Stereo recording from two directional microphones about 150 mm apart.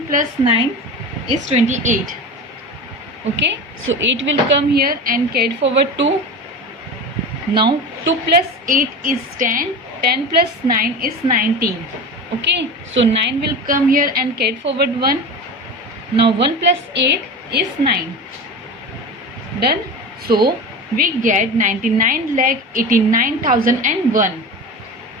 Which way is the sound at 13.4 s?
70° right (ahead or behind).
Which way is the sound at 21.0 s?
60° right (ahead or behind).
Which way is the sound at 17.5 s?
90° right.